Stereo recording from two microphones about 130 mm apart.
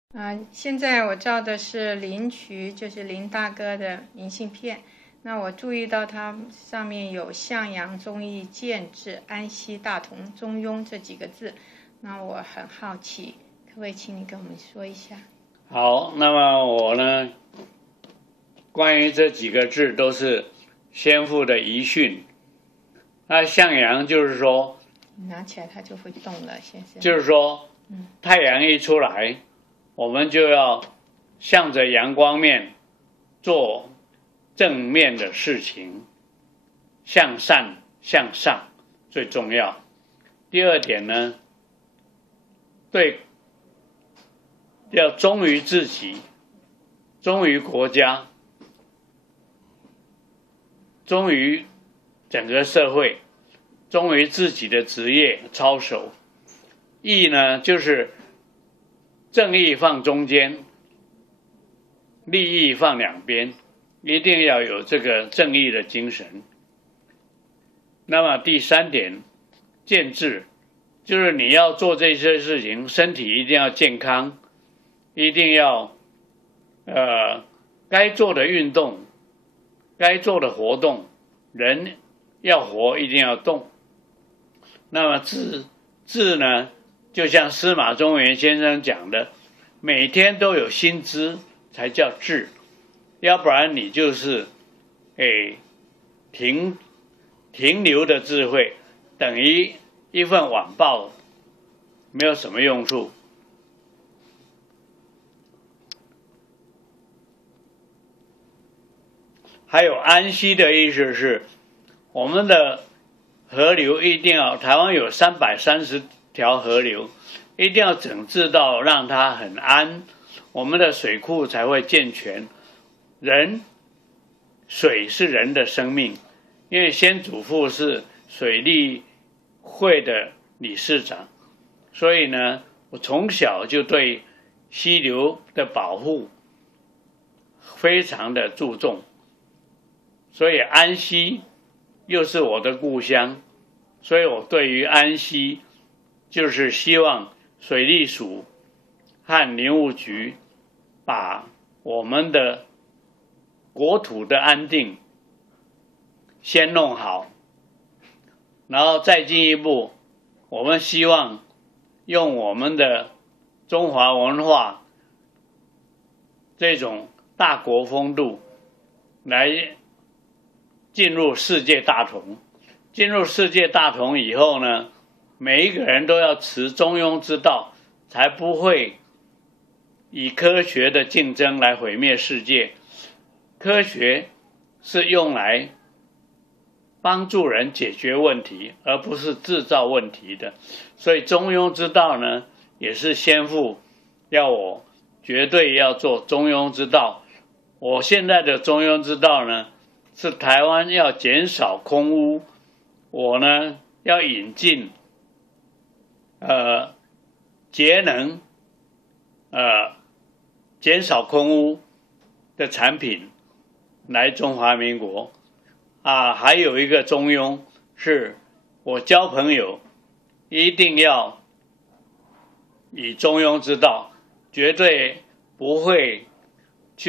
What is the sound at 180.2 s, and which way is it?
Speech, 10° left (ahead or behind).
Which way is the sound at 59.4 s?
15° left (ahead or behind).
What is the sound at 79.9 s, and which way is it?
A man's voice, 15° left (ahead or behind).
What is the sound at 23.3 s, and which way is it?
Speech, 20° left (ahead or behind).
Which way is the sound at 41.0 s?
25° left (ahead or behind).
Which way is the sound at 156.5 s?
10° left (ahead or behind).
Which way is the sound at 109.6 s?
15° left (ahead or behind).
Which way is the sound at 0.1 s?
5° right (ahead or behind).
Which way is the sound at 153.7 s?
10° left (ahead or behind).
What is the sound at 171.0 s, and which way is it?
Speech, 10° left (ahead or behind).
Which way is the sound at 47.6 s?
15° left (ahead or behind).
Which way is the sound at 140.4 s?
10° left (ahead or behind).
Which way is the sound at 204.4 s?
10° left (ahead or behind).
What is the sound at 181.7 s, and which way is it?
Speech, 5° left (ahead or behind).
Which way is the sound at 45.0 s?
15° left (ahead or behind).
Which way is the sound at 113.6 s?
10° left (ahead or behind).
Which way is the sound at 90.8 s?
10° left (ahead or behind).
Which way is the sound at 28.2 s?
20° left (ahead or behind).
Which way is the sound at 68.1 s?
15° left (ahead or behind).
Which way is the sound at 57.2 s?
15° left (ahead or behind).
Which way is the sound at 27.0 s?
20° left (ahead or behind).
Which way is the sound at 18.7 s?
20° left (ahead or behind).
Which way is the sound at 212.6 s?
5° left (ahead or behind).